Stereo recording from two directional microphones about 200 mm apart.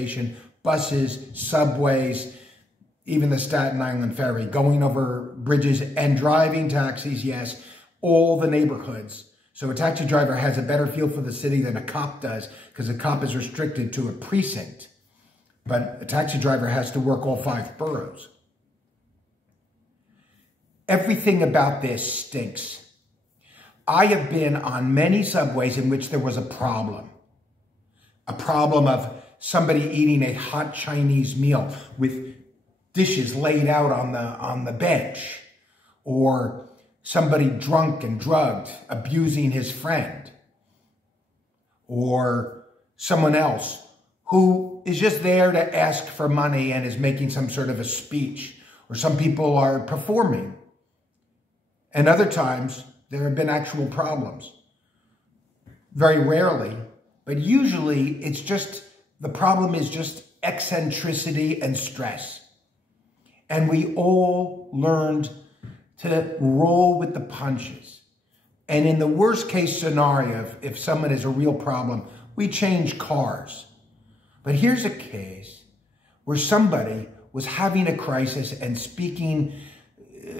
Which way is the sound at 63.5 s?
5° right (ahead or behind).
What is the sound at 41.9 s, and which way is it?
A man's voice, centre (ahead or behind).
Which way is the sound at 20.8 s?
5° right (ahead or behind).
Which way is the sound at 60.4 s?
5° right (ahead or behind).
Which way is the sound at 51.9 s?
5° right (ahead or behind).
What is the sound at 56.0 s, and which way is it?
A man's voice, 5° right (ahead or behind).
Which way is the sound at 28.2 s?
Centre (ahead or behind).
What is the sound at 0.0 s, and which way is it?
Speech, 5° right (ahead or behind).